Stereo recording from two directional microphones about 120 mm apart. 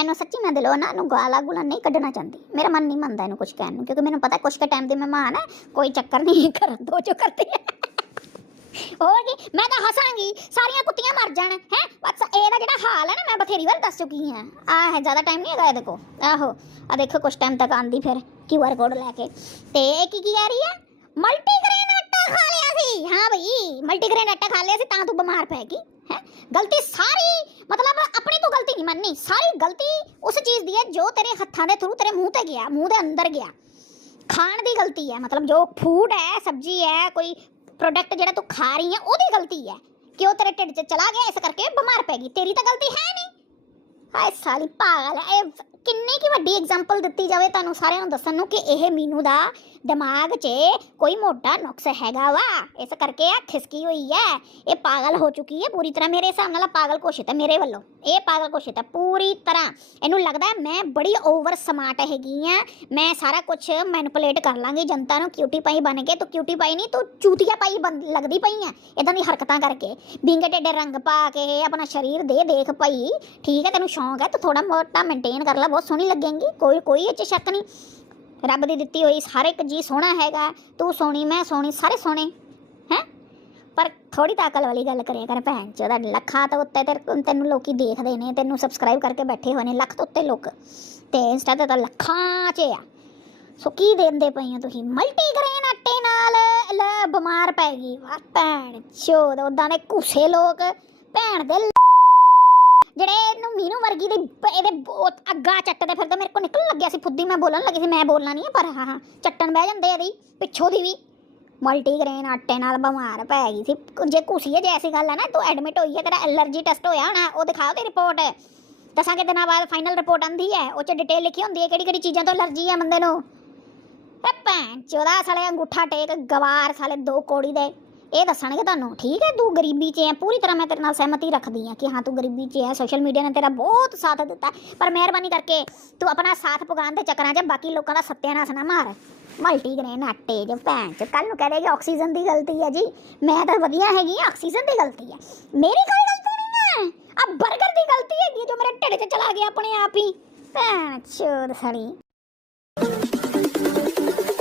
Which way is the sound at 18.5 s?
55° left (ahead or behind).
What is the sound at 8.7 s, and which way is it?
A woman's voice, 55° left (ahead or behind).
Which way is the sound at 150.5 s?
30° left (ahead or behind).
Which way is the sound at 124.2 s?
35° left (ahead or behind).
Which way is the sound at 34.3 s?
50° left (ahead or behind).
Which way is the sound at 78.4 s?
45° left (ahead or behind).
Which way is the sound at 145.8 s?
25° left (ahead or behind).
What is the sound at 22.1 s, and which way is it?
A child's voice, 40° left (ahead or behind).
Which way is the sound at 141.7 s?
25° left (ahead or behind).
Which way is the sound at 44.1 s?
35° left (ahead or behind).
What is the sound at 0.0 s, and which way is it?
A child's voice, 30° left (ahead or behind).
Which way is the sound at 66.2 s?
35° left (ahead or behind).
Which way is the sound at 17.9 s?
65° left (ahead or behind).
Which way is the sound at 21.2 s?
40° left (ahead or behind).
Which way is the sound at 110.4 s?
40° left (ahead or behind).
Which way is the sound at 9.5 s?
35° left (ahead or behind).